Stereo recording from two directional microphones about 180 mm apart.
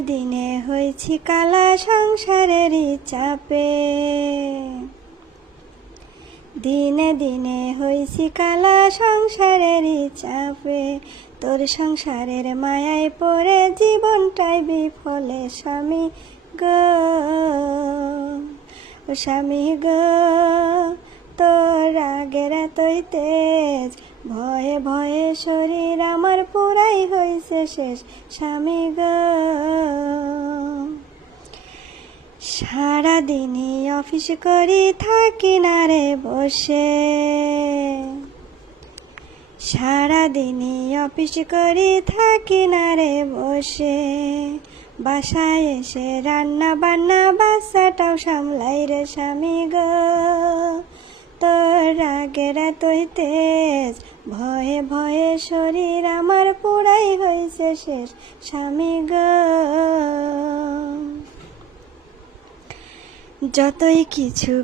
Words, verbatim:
দিনে হয়েছি কালা সংসারের চাপে, দিনে দিনে হয়েছি কালা সংসারের চাপে, তোর সংসারের মায়ায় পড়ে জীবনটাই বিফলে স্বামী গো, স্বামী গো তোর রাগের এতই তেজ, ভয়ে ভয়ে শরীর আমার পুরাই হয়েছে শেষ স্বামী গো। সারাদিনই অফিস করি থাকি না রে বসে, সারাদিনই অফিস করি থাকি না রে বসে, বাসায় এসে রান্না বান্না বাচ্চাটাও সামলাই রে স্বামী গো, তোর রাগের এতই তেজ, ভয়ে ভয়ে শরীর আমার পুরাই হয়েছে শেষ স্বামী গো। যতই কিছু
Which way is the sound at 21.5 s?
25° right (ahead or behind).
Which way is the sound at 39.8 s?
35° right (ahead or behind).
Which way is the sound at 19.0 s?
35° right (ahead or behind).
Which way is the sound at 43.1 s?
35° right (ahead or behind).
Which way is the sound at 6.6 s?
30° right (ahead or behind).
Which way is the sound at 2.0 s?
25° right (ahead or behind).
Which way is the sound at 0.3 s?
35° right (ahead or behind).